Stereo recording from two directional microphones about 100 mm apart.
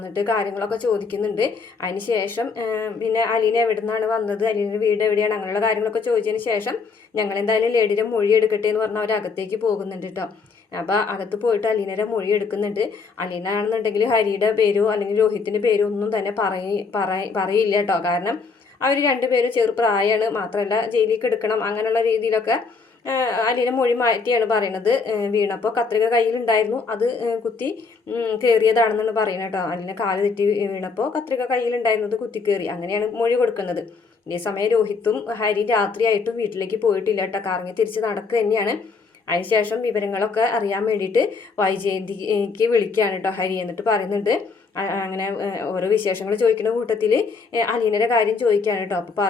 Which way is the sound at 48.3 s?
20° left (ahead or behind).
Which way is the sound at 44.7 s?
25° left (ahead or behind).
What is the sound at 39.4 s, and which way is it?
Speech, 15° left (ahead or behind).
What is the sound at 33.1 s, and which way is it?
Speech, 25° left (ahead or behind).